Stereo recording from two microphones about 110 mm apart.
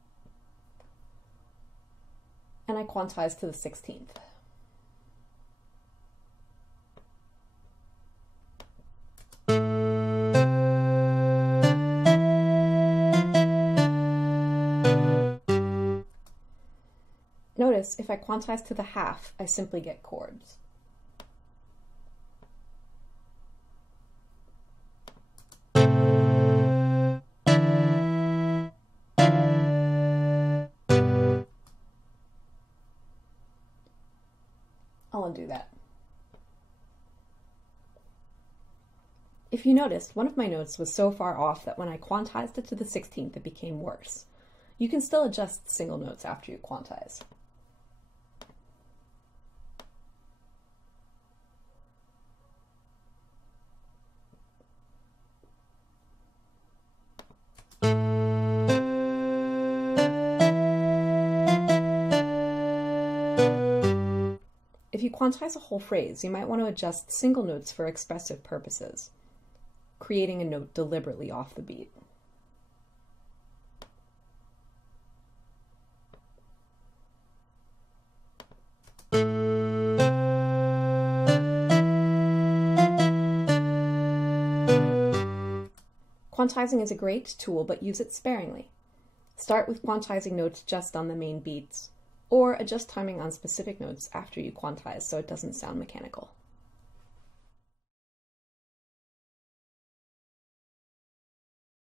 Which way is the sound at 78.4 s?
40° left (ahead or behind).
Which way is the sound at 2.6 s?
20° left (ahead or behind).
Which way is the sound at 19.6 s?
30° left (ahead or behind).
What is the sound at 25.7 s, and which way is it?
Music, centre (ahead or behind).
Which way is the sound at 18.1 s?
20° left (ahead or behind).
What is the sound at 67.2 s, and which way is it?
Speech, 20° left (ahead or behind).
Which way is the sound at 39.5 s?
25° left (ahead or behind).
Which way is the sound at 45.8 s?
25° left (ahead or behind).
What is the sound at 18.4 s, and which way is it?
Speech, 5° left (ahead or behind).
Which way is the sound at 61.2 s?
Centre (ahead or behind).